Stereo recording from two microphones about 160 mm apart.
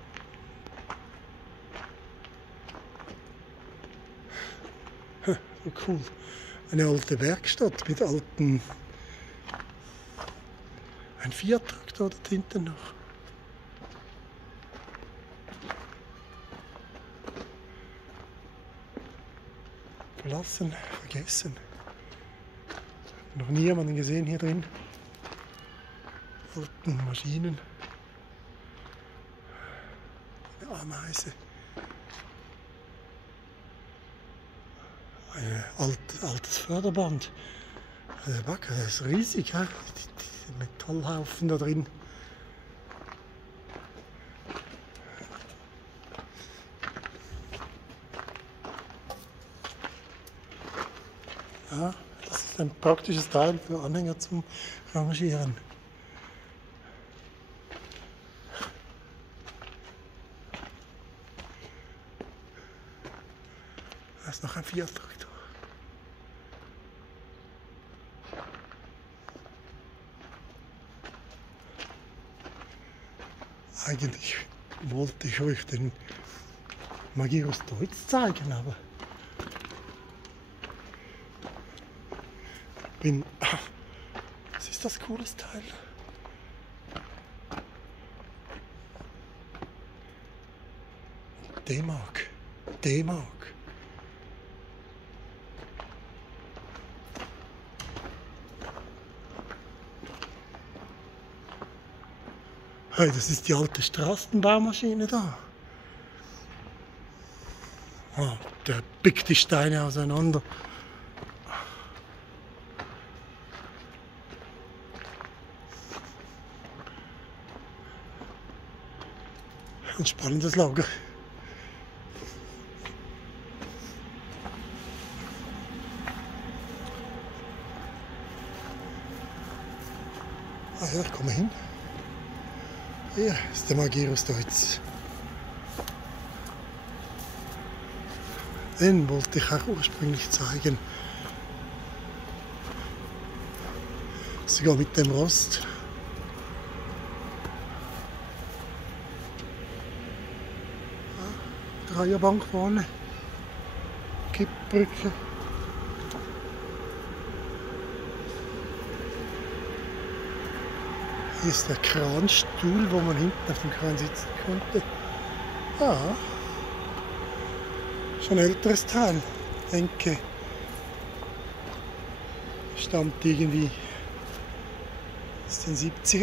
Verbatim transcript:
Cool. Eine alte Werkstatt mit alten... Ein Fiat-Traktor dort hinten noch. Verlassen, vergessen. Noch niemanden gesehen hier drin. Alten Maschinen. Eine Ameise. Ein alt, altes Förderband. Der Bagger, das ist riesig, he? Die, die Metallhaufen da drin. Ja, das ist ein praktisches Teil für Anhänger zum Rangieren. Da ist noch ein Fiat-Traktor. Eigentlich wollte ich euch den Magirus Deutz zeigen, aber bin. Was ist das cooles Teil? D-Mark. D-Mark. Hey, das ist die alte Straßenbaumaschine da. Oh, der pickt die Steine auseinander. Ein spannendes Lager. Ah ja, ich komme hin. Hier ist der Magirus Deutz. Den wollte ich auch ursprünglich zeigen. Sogar mit dem Rost. Ja, Dreierbank vorne. Kippbrücke. Hier ist der Kranstuhl, wo man hinten auf dem Kran sitzen konnte. Ja, schon ein älteres Teil. Ich denke, stammt irgendwie aus den siebziger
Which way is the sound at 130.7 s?
15° left (ahead or behind).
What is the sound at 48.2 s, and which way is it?
Walk, 15° right (ahead or behind).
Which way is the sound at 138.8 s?
20° left (ahead or behind).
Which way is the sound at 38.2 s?
30° left (ahead or behind).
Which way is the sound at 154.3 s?
5° right (ahead or behind).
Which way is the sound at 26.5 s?
Centre (ahead or behind).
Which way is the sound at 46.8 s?
5° right (ahead or behind).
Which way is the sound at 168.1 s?
30° left (ahead or behind).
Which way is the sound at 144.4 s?
30° left (ahead or behind).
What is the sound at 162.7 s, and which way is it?
Speech, 10° left (ahead or behind).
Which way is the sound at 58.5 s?
10° left (ahead or behind).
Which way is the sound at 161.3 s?
20° left (ahead or behind).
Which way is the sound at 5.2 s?
40° left (ahead or behind).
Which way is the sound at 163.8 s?
30° left (ahead or behind).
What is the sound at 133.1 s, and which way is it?
Speech, 30° left (ahead or behind).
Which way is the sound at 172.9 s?
10° left (ahead or behind).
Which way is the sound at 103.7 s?
35° left (ahead or behind).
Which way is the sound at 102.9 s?
20° left (ahead or behind).